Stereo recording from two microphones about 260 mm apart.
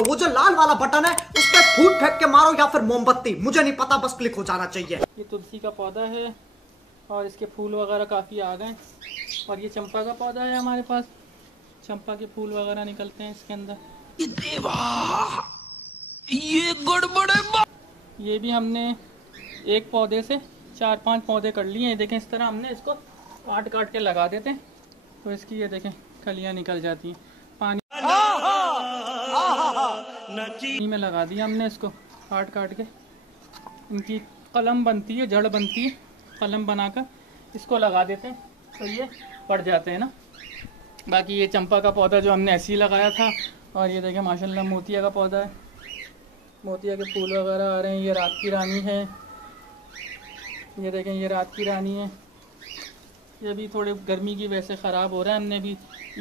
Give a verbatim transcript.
वो जो लाल वाला बटन है उस पर फूट फेंक के मारो या फिर मोमबत्ती, मुझे नहीं पता, बस क्लिक हो जाना चाहिए। ये तुलसी का पौधा है और इसके फूल वगैरह काफ़ी आ गए। और ये चंपा का पौधा है हमारे पास, चंपा के फूल वगैरह निकलते हैं इसके अंदर। ये गड़बड़ है। ये भी हमने एक पौधे से चार पांच पौधे कर लिए हैं। देखें इस तरह हमने इसको काट काट के लगा देते हैं तो इसकी ये देखें कलियां निकल जाती हैं। पानी में लगा दिया हमने इसको काट काट के। इनकी कलम बनती है, जड़ बनती है, कलम बनाकर इसको लगा देते हैं तो ये पड़ जाते हैं ना। बाकी ये चंपा का पौधा जो हमने ऐसे ही लगाया था। और ये देखें माशाल्लाह मोतिया का पौधा है, मोतिया के फूल वगैरह आ रहे हैं। ये रात की रानी है, ये देखें ये रात की रानी है। ये भी थोड़े गर्मी की वजह से ख़राब हो रहा है, हमने भी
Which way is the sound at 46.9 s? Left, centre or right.
Right.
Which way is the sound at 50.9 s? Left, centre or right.
Right.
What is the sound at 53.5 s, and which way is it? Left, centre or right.
Speech, right.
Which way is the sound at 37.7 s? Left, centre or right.
Right.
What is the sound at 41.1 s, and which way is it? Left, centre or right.
Speech, right.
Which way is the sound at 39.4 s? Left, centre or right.
Right.